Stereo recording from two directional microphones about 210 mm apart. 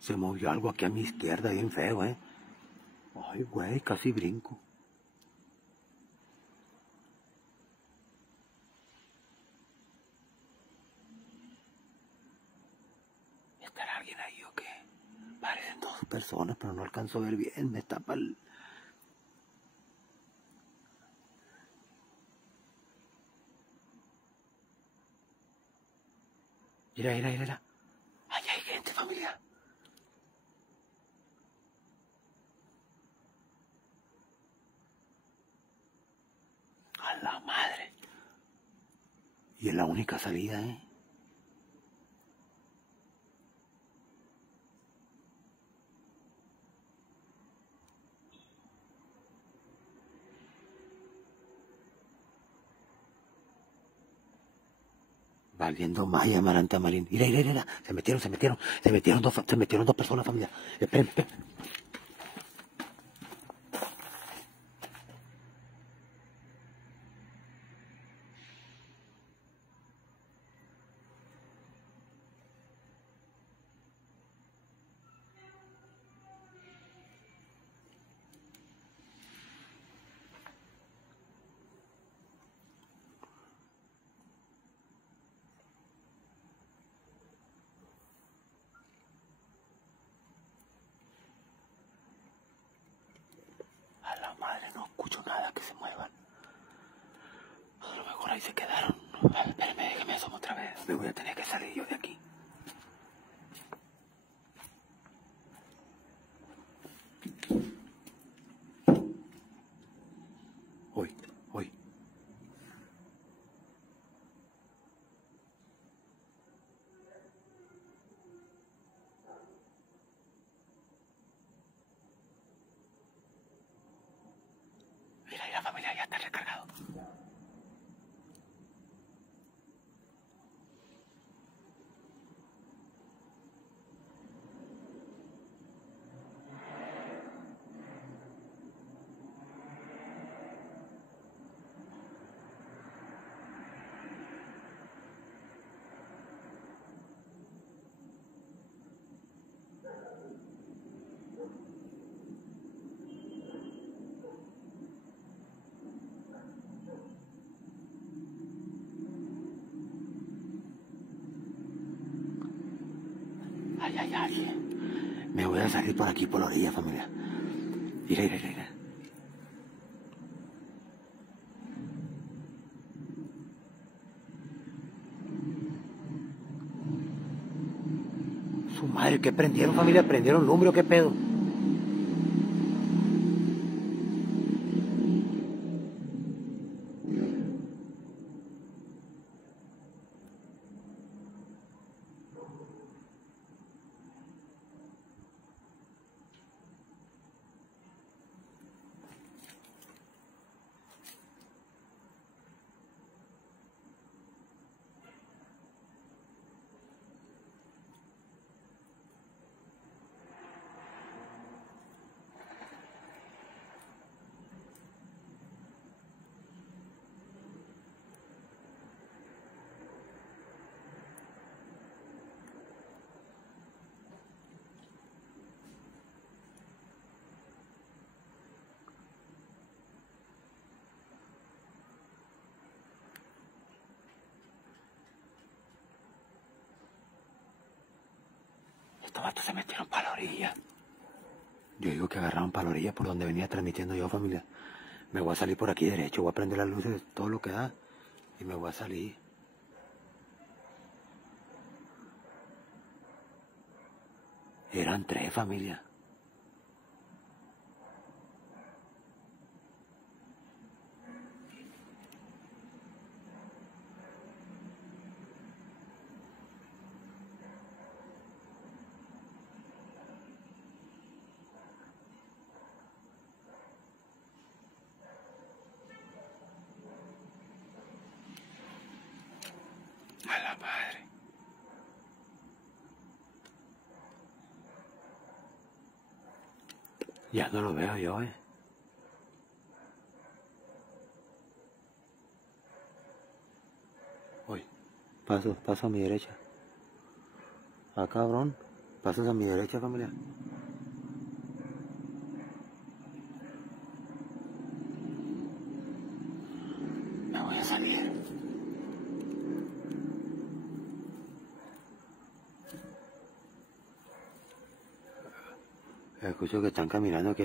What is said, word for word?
Se movió algo aquí a mi izquierda, bien feo, ¿eh? Ay, güey, casi brinco. ¿Estará alguien ahí o qué? Parecen dos personas, pero no alcanzo a ver bien. Me tapa el... Mira, mira, mira. Ahí hay gente, familia. A la madre. Y es la única salida, ¿eh? Valiendo Maya, Amaranta, Marín. Mira, mira, mira. Se metieron, se metieron. Se metieron dos, se metieron dos personas, familia. Esperen, esperen. Ahí se quedaron. Espérenme, déjeme eso otra vez. Me voy a tener que salir yo de aquí. Hoy, hoy. Mira, la familia ya está recargado. Ay, ay, ay. Me voy a salir por aquí, por la orilla, familia. Mira, mira, mira. Su madre, ¿qué prendieron, familia? ¿Prendieron lumbre o qué pedo? Estos vatos se metieron para la orilla. Yo digo que agarraron para la orilla por donde venía transmitiendo yo, familia. Me voy a salir por aquí derecho, voy a prender las luces, todo lo que da, y me voy a salir. Eran tres, familia. A la madre. Ya no lo veo yo, eh. Uy, paso, paso a mi derecha. Ah, cabrón. Pasos a mi derecha, familia. Me voy a salir. Escucho que están caminando aquí.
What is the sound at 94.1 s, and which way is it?
Whispering, 15° right (ahead or behind).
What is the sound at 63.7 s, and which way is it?
Crushing, 10° right (ahead or behind).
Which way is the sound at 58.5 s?
30° left (ahead or behind).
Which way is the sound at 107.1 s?
Centre (ahead or behind).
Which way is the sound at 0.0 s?
5° left (ahead or behind).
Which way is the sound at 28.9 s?
20° right (ahead or behind).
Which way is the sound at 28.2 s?
Centre (ahead or behind).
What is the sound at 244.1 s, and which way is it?
Speech, 15° right (ahead or behind).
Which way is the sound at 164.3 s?
15° right (ahead or behind).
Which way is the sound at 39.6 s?
10° right (ahead or behind).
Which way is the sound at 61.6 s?
5° left (ahead or behind).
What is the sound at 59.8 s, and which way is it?
Speech, 25° right (ahead or behind).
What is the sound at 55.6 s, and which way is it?
Speech, centre (ahead or behind).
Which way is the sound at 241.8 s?
Centre (ahead or behind).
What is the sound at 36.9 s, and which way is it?
Whispering, 10° left (ahead or behind).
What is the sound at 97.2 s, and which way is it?
Snort, centre (ahead or behind).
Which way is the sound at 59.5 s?
5° left (ahead or behind).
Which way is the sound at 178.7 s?
5° left (ahead or behind).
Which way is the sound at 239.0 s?
10° left (ahead or behind).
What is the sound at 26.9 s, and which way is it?
Speech, 5° left (ahead or behind).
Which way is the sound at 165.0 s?
Centre (ahead or behind).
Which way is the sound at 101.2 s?
5° right (ahead or behind).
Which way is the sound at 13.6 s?
5° left (ahead or behind).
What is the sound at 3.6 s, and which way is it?
Speech, 10° left (ahead or behind).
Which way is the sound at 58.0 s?
Centre (ahead or behind).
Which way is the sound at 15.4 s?
10° right (ahead or behind).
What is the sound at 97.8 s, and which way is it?
Whispering, 20° right (ahead or behind).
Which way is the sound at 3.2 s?
25° left (ahead or behind).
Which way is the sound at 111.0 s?
10° right (ahead or behind).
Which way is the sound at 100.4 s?
5° left (ahead or behind).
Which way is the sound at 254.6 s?
10° left (ahead or behind).